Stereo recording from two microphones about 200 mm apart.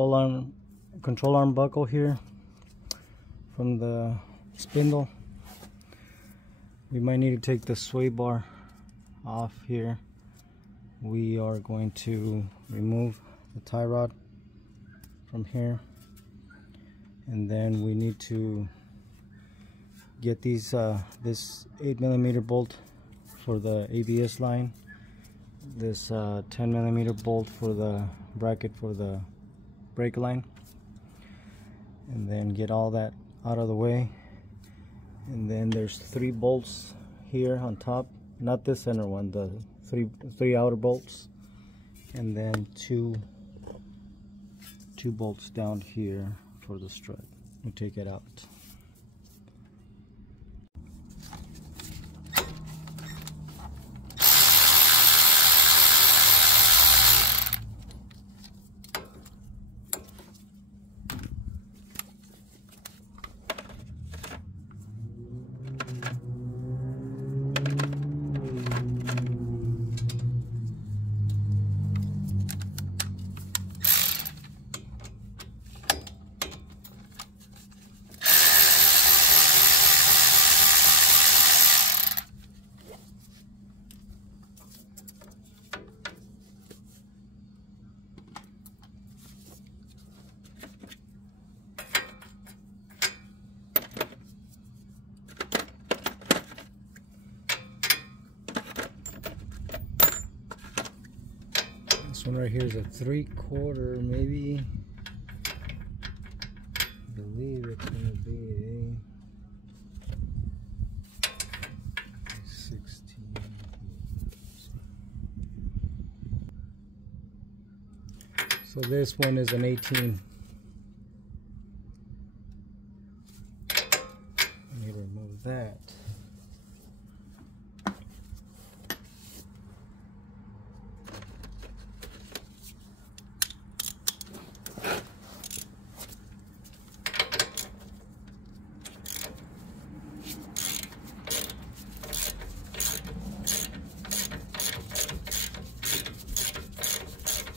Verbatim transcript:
control arm, control arm buckle here from the spindle. We might need to take the sway bar off here. We are going to remove the tie rod from here, and then we need to get these uh, this eight millimeter bolt for the A B S line, this uh, ten millimeter bolt for the bracket for the brake line, and then get all that out of the way. And then there's three bolts here on top, not this center one, the three three outer bolts, and then two two bolts down here for the strut. We'll take it out. This one right here is a three quarter, maybe. I believe it's going to be a sixteen. So this one is an eighteen. I need to remove that.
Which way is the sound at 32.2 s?
20° left (ahead or behind).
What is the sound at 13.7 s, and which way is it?
Speech, 20° left (ahead or behind).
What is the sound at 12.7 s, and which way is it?
Speech, 10° left (ahead or behind).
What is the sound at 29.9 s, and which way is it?
Speech, 10° left (ahead or behind).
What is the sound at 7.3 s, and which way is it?
Speech, 10° left (ahead or behind).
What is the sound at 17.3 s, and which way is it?
Speech, 30° left (ahead or behind).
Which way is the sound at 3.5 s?
15° left (ahead or behind).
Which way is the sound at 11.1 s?
30° left (ahead or behind).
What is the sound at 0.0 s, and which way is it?
Speech, 10° left (ahead or behind).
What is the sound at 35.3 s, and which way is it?
Speech, 15° left (ahead or behind).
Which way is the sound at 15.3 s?
25° left (ahead or behind).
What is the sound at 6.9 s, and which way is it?
Speech, 30° left (ahead or behind).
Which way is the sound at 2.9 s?
15° left (ahead or behind).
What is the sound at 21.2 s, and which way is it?
Speech, 15° left (ahead or behind).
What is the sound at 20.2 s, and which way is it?
Speech, 20° left (ahead or behind).